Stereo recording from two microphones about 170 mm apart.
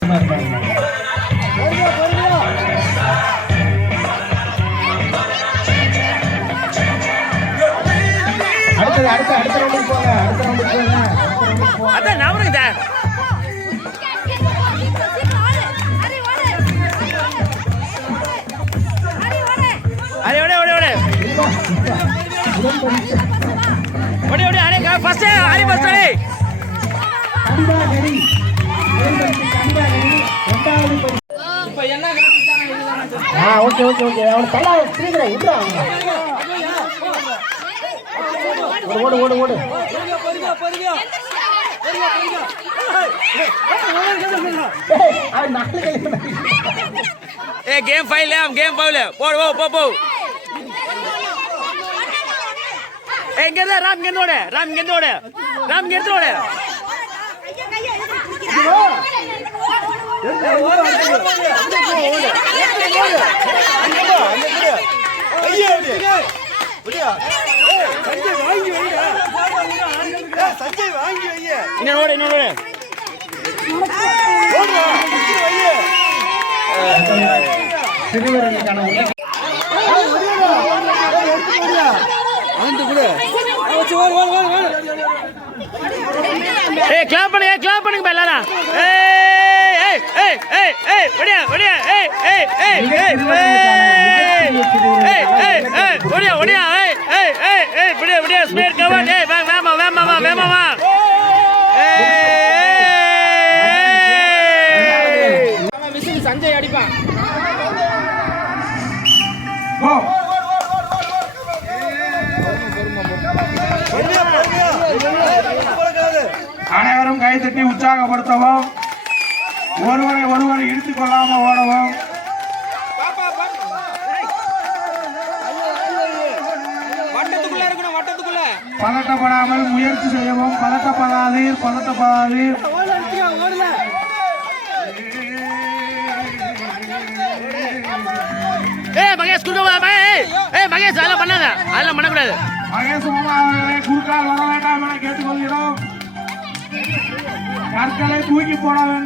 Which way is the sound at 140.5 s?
5° right (ahead or behind).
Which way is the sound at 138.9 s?
5° right (ahead or behind).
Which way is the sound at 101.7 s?
5° left (ahead or behind).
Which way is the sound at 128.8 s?
Centre (ahead or behind).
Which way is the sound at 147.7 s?
10° right (ahead or behind).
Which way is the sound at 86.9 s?
Centre (ahead or behind).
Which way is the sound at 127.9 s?
40° left (ahead or behind).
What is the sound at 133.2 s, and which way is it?
Chatter, 90° right.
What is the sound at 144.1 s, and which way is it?
A man's voice, 10° right (ahead or behind).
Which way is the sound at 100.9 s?
40° right (ahead or behind).